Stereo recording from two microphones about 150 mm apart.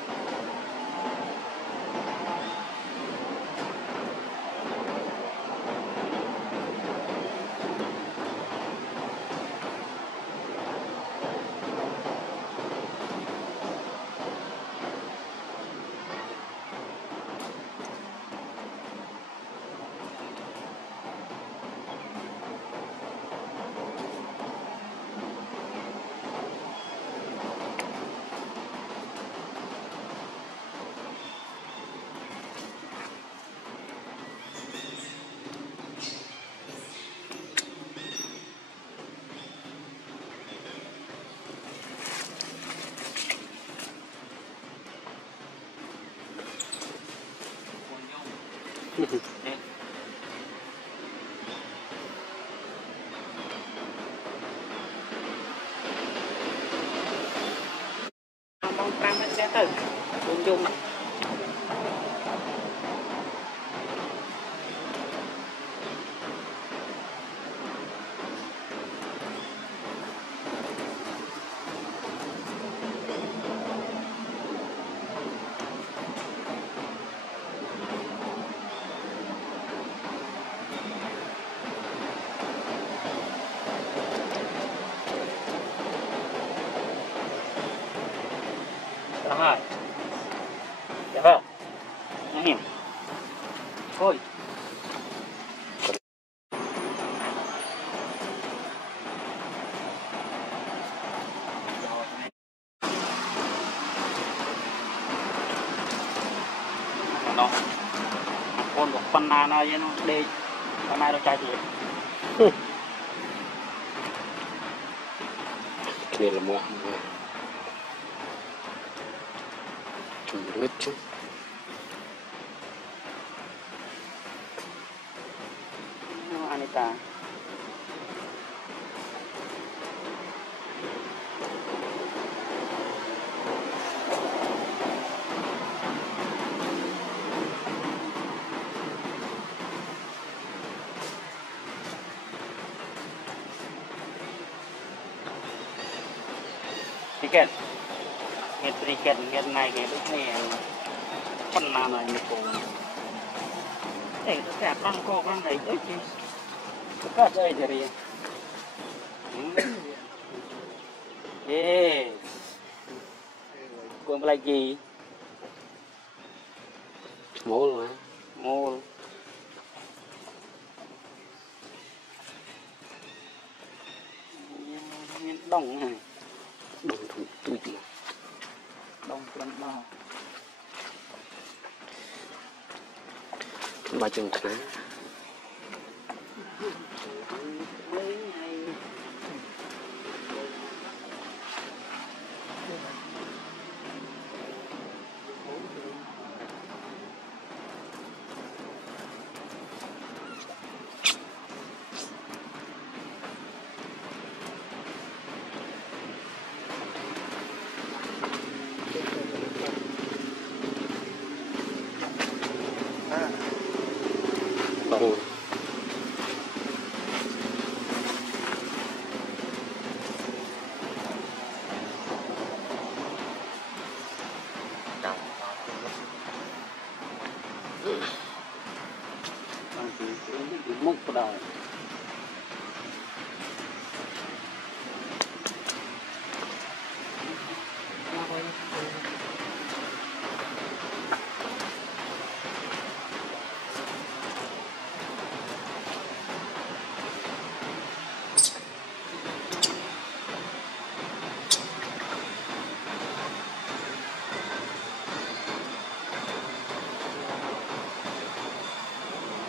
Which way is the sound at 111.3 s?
10° left (ahead or behind).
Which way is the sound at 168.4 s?
5° left (ahead or behind).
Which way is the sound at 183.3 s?
5° left (ahead or behind).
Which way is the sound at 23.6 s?
5° left (ahead or behind).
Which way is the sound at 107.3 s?
15° left (ahead or behind).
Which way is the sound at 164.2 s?
10° left (ahead or behind).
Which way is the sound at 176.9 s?
5° left (ahead or behind).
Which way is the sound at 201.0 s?
5° right (ahead or behind).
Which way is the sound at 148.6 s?
15° left (ahead or behind).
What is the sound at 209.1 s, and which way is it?
Vehicle, 5° right (ahead or behind).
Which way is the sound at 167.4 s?
5° left (ahead or behind).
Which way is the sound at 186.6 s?
5° left (ahead or behind).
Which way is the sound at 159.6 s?
15° left (ahead or behind).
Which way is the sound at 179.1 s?
5° left (ahead or behind).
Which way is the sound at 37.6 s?
15° left (ahead or behind).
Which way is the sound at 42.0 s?
15° left (ahead or behind).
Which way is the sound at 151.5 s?
5° left (ahead or behind).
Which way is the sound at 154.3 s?
15° left (ahead or behind).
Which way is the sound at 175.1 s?
10° left (ahead or behind).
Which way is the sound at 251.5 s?
5° left (ahead or behind).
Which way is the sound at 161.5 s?
10° left (ahead or behind).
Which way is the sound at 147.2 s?
10° left (ahead or behind).